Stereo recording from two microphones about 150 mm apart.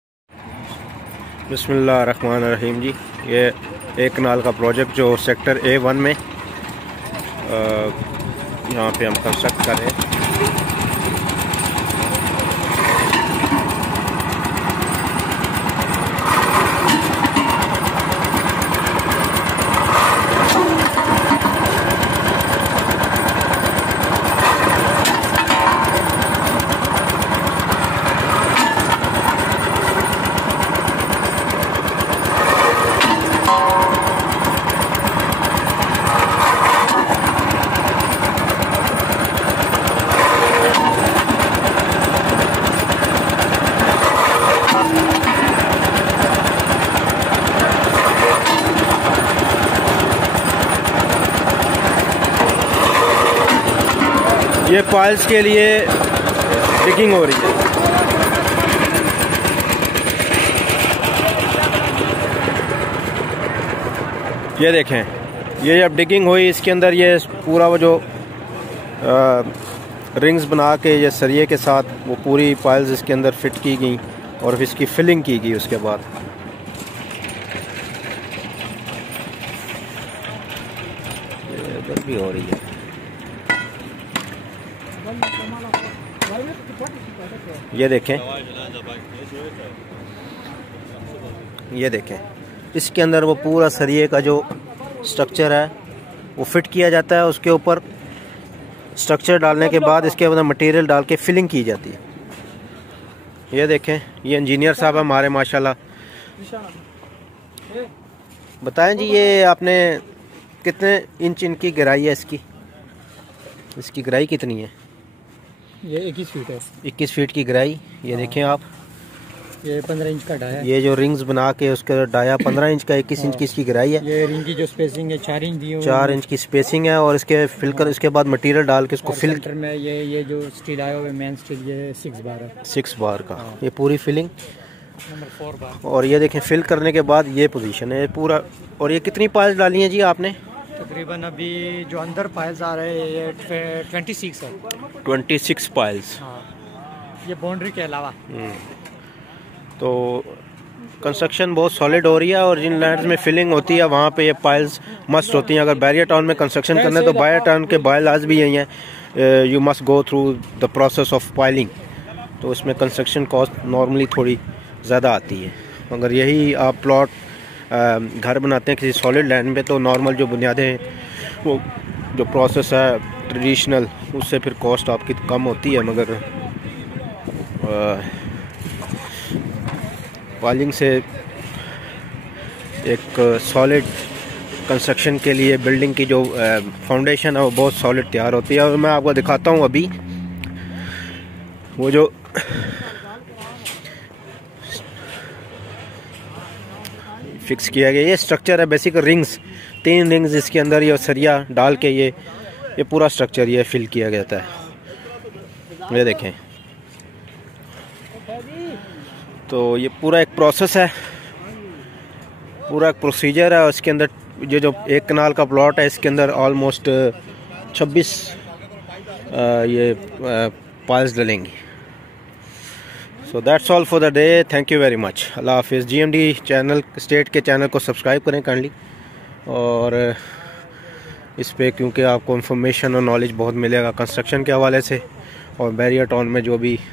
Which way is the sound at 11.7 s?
35° left (ahead or behind).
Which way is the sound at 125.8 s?
15° left (ahead or behind).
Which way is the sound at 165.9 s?
25° left (ahead or behind).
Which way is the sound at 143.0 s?
50° left (ahead or behind).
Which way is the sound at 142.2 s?
30° left (ahead or behind).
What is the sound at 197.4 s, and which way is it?
Speech, 15° left (ahead or behind).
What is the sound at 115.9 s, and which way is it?
Speech, 30° right (ahead or behind).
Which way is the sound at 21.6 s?
25° right (ahead or behind).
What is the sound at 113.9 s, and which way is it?
Speech, 15° left (ahead or behind).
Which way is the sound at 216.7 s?
35° left (ahead or behind).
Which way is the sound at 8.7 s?
5° right (ahead or behind).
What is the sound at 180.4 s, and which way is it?
Speech, 20° left (ahead or behind).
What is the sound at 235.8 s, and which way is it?
Speech, 25° left (ahead or behind).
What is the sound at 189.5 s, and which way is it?
Speech, 15° left (ahead or behind).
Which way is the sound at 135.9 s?
20° left (ahead or behind).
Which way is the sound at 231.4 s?
25° left (ahead or behind).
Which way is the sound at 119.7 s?
40° right (ahead or behind).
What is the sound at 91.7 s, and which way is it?
Speech, 10° left (ahead or behind).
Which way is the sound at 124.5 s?
35° right (ahead or behind).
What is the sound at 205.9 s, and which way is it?
Speech, 15° left (ahead or behind).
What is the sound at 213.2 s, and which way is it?
Speech, 10° left (ahead or behind).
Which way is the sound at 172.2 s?
20° left (ahead or behind).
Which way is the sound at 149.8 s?
15° left (ahead or behind).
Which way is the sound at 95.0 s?
20° left (ahead or behind).